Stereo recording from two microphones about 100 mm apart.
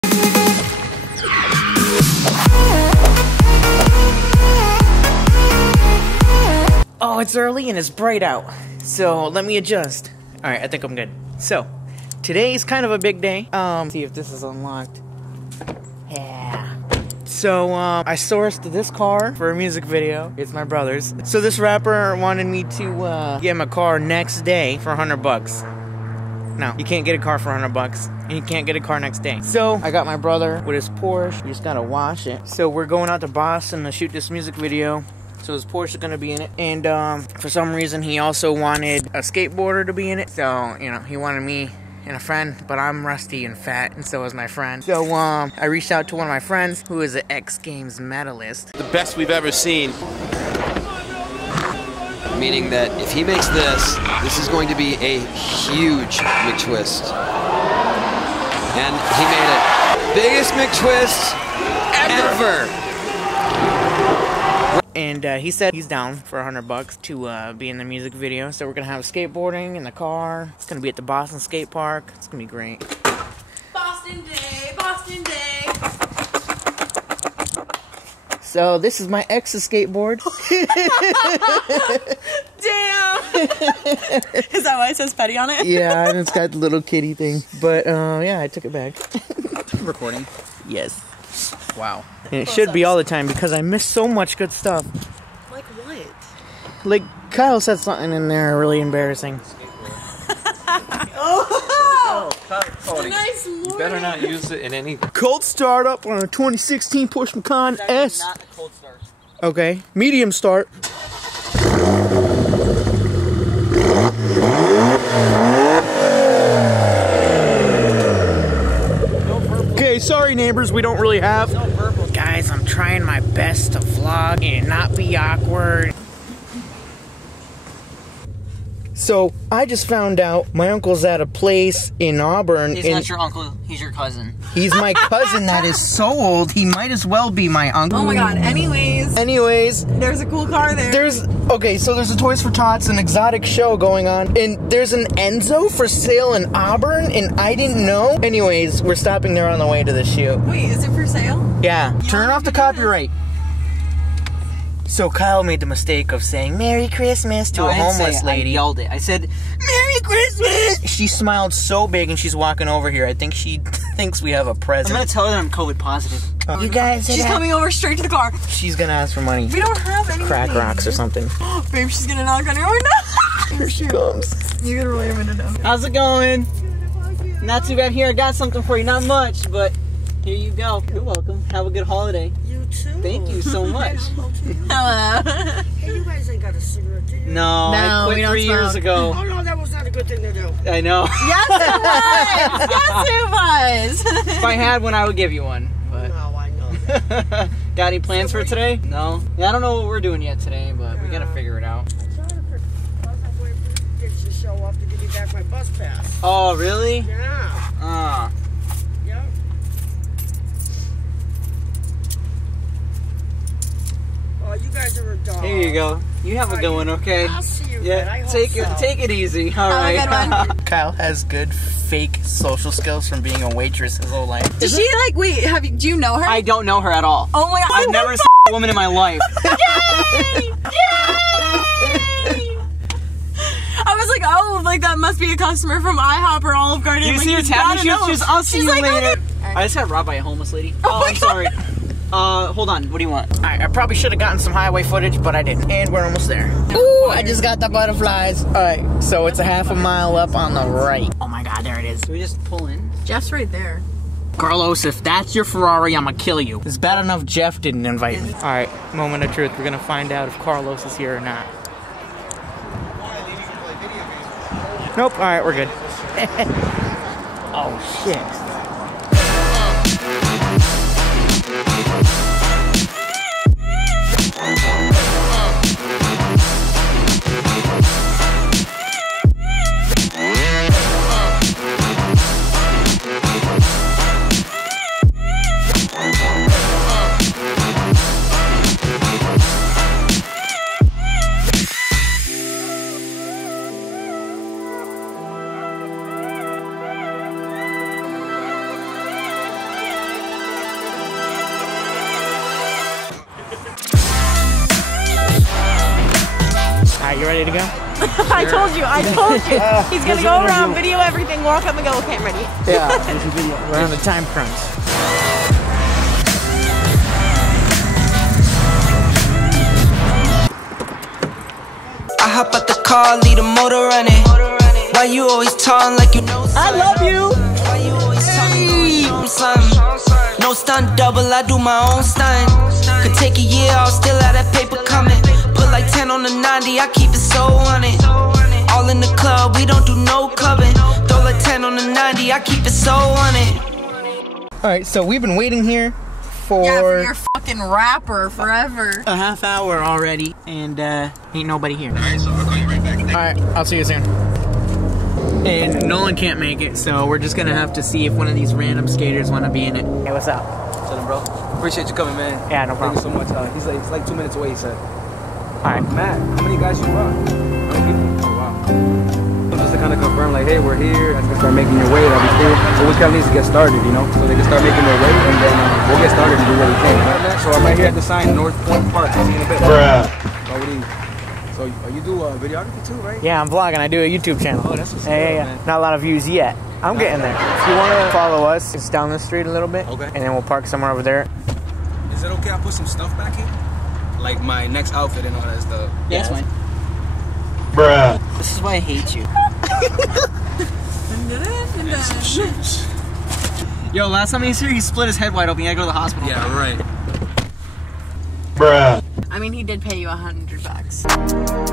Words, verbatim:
Oh, it's early and it's bright out, so let me adjust. Alright, I think I'm good. So, today's kind of a big day. Um, see if this is unlocked. Yeah. So, um, I sourced this car for a music video. It's my brother's. So this rapper wanted me to, uh, get him a car next day for a hundred bucks. No, you can't get a car for a hundred bucks, and you can't get a car next day. So, I got my brother with his Porsche. You just gotta wash it. So, we're going out to Boston to shoot this music video. So his Porsche is going to be in it. And um, for some reason, he also wanted a skateboarder to be in it. So, you know, he wanted me and a friend. But I'm rusty and fat, and so is my friend. So um, I reached out to one of my friends who is an X Games medalist. The best we've ever seen. Meaning that if he makes this, this is going to be a huge McTwist. And he made it. Biggest McTwist ever. ever. And uh, he said he's down for a hundred bucks to uh, be in the music video. So we're gonna have skateboarding in the car. It's gonna be at the Boston skate park. It's gonna be great. Boston Day, Boston Day. So this is my ex's skateboard. Damn. Is that why it says Petty on it? Yeah, and it's got the little kitty thing. But uh, yeah, I took it back. Recording? Yes. Wow. And it should ups. be all the time because I miss so much good stuff. Like what? Like Kyle said something in there really embarrassing. Oh! Oh, nice morning. You better not use it in any cold startup on a twenty sixteen Porsche Macan S. Not the cold start. Okay. Medium start. Okay, sorry neighbors, we don't really have. Guys, I'm trying my best to vlog and not be awkward. So, I just found out my uncle's at a place in Auburn. He's not your uncle, he's your cousin. He's my cousin that is so old, he might as well be my uncle. Oh my god, anyways. Anyways. There's a cool car there. There's, okay, so there's a Toys for Tots, an exotic show going on, and there's an Enzo for sale in Auburn, and I didn't know. Anyways, we're stopping there on the way to the shoot. Wait, is it for sale? Yeah. You Turn off the copyright. So Kyle made the mistake of saying Merry Christmas to no, a homeless lady. I yelled it. I said, Merry Christmas! She smiled so big and she's walking over here. I think she thinks we have a present. I'm going to tell her I'm COVID positive. Uh, you guys She's coming over straight to the car. She's going to ask for money. We don't have anything. Crack rocks or something. Babe, she's going to knock on your window. Here she comes. You're going to roll your window down. How's it going? Not too bad. Here, I got something for you. Not much, but here you go. You're welcome. Have a good holiday. You too. Thank you so much. Hello. Hey, you guys ain't got a cigarette, do you? No, no I quit three smoke. years ago. Oh no, that was not a good thing to do. I know. Yes, it was. Yes, it was. If I had one, I would give you one. But no, I know. Got any plans so for today? You? No. Yeah, I don't know what we're doing yet today, but yeah. we gotta figure it out. To show up to give me back my bus pass. Oh, really? Yeah. Ah. Uh. Oh, you guys are a dog. Here you go. You have a good one, okay? I'll see you. Yeah, I hope take it, so. take it easy. All right. Have a good one. Kyle has good fake social skills from being a waitress his whole life. Does she like? Wait, have you? Do you know her? I don't know her at all. Oh my god! I've oh never seen a woman in my life. Yay! Yay! I was like, oh, like that must be a customer from IHOP or Olive Garden. You like, see her tapping? She was just, I'll see She's you like, later. Okay. I just got robbed by a homeless lady. Oh, oh I'm sorry. Uh, hold on. What do you want? Alright, I probably should have gotten some highway footage, but I didn't. And we're almost there. Ooh, I just got the butterflies. Alright, so it's a half a mile up on the right. Oh my god, there it is. Can we just pull in? Jeff's right there. Carlos, if that's your Ferrari, I'm gonna kill you. It's bad enough Jeff didn't invite me. Alright, moment of truth. We're gonna find out if Carlos is here or not. Nope, alright, we're good. Oh, shit. You ready to go? Sure. I told you, I told you. Uh, He's gonna go around, video everything, walk up and go, okay, I'm ready. Yeah, there's a video. We're on the time crunch. I hop out the car, leave the motor running. Why you always talking like you know something? I love you. Why you always talking like something? No stunt double, I do my own stunt. Could take a year, I'll still have that paper coming. Put like ten on the ninety, I keep it so on it. All in the club, we don't do no clubbing. Throw like ten on the ninety, I keep it so on it. Alright, so we've been waiting here for... Yeah, for your fucking rapper forever. A half hour already, and uh, ain't nobody here. Alright, so I'll call you right back. Alright, I'll see you soon. And Nolan can't make it, so we're just gonna have to see if one of these random skaters wanna be in it. Hey, what's up? What's up, bro? Appreciate you coming, man. Yeah, no problem. Thank you so much. Uh, he's like, it's like two minutes away, he said. Alright. Matt, how many guys you run? How many people? Oh, wow. Just to kind of confirm, like, hey, we're here. I'm gonna start making your way. That'd be cool. So we kind of need to get started, you know? So they can start making their way, and then uh, we'll get started and do what we can. Right, Matt? So I'm right here at the sign, North Point Park. I'll see you in a bit. Bruh. Oh, what do you... So you do uh, videography too, right? Yeah, I'm vlogging. I do a YouTube channel. Oh, that's what's hey, yeah, yeah. Not a lot of views yet. I'm getting there. If you want to follow us, it's down the street a little bit. Okay. And then we'll park somewhere over there. Is it okay I put some stuff back in? Like my next outfit and all that stuff? Yeah, that's fine. Bruh. This is why I hate you. Yo, last time he was here, he split his head wide open. He had to go to the hospital. Yeah, right. Bruh. I mean, he did pay you a hundred bucks.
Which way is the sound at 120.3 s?
35° left (ahead or behind).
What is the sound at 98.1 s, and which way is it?
Speech, 40° right (ahead or behind).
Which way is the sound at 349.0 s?
30° right (ahead or behind).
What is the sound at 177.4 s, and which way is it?
Speech, 25° right (ahead or behind).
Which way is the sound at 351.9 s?
15° left (ahead or behind).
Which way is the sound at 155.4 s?
15° right (ahead or behind).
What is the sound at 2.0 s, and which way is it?
Music, centre (ahead or behind).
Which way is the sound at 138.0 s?
20° right (ahead or behind).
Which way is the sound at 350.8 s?
5° left (ahead or behind).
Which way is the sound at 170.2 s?
40° left (ahead or behind).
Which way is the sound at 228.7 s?
5° left (ahead or behind).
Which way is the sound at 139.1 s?
45° left (ahead or behind).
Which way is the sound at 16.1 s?
15° right (ahead or behind).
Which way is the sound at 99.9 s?
25° left (ahead or behind).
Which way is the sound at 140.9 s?
60° left (ahead or behind).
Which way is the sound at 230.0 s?
10° left (ahead or behind).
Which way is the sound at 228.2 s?
5° left (ahead or behind).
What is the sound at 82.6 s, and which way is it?
Whimper, 25° left (ahead or behind).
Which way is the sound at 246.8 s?
55° left (ahead or behind).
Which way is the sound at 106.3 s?
40° right (ahead or behind).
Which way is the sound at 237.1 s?
Centre (ahead or behind).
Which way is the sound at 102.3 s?
55° left (ahead or behind).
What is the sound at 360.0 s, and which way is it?
Speech, 15° right (ahead or behind).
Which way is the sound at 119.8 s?
45° left (ahead or behind).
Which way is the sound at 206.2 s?
Centre (ahead or behind).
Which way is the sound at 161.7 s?
20° right (ahead or behind).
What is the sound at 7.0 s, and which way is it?
Speech, 15° right (ahead or behind).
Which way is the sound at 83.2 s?
25° right (ahead or behind).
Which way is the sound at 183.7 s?
10° left (ahead or behind).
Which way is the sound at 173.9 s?
55° left (ahead or behind).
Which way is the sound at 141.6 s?
45° left (ahead or behind).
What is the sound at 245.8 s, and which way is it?
Speech, 45° right (ahead or behind).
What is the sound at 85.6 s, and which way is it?
Speech, 50° right (ahead or behind).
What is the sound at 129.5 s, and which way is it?
Speech, 65° left (ahead or behind).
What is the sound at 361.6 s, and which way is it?
Speech, centre (ahead or behind).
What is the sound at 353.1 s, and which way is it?
Speech, 55° left (ahead or behind).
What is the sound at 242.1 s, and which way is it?
Speech, 5° left (ahead or behind).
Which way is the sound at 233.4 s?
20° right (ahead or behind).